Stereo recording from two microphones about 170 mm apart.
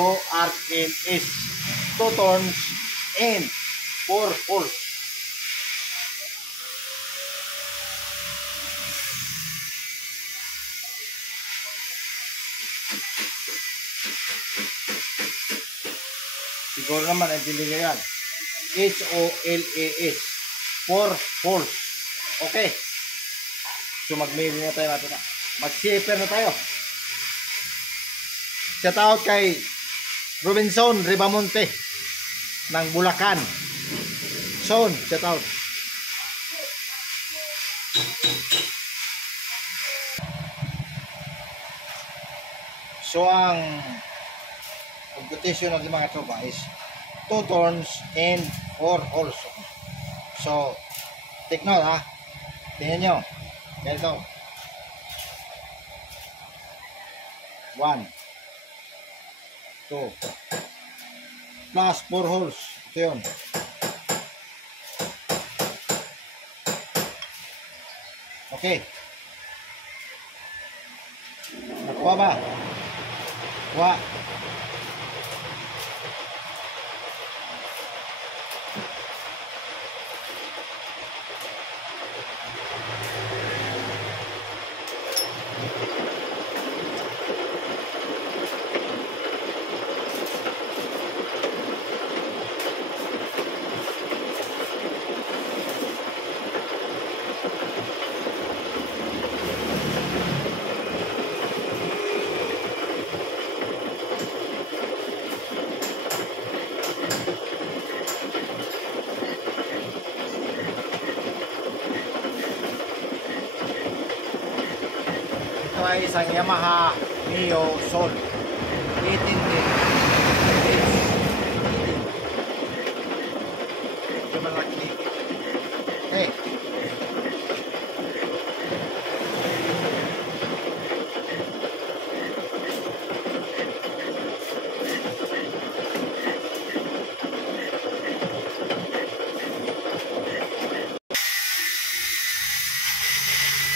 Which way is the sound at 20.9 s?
5° left (ahead or behind).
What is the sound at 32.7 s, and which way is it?
Sizzle, 5° left (ahead or behind).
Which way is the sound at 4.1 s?
5° left (ahead or behind).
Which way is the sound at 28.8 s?
Centre (ahead or behind).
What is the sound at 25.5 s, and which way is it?
Sizzle, 10° left (ahead or behind).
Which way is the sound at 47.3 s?
30° right (ahead or behind).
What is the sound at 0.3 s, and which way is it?
Speech, 5° left (ahead or behind).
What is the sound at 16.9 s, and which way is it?
Speech, 5° left (ahead or behind).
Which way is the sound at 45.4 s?
35° right (ahead or behind).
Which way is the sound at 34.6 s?
Centre (ahead or behind).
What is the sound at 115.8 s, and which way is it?
Speech, 10° right (ahead or behind).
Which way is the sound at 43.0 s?
30° right (ahead or behind).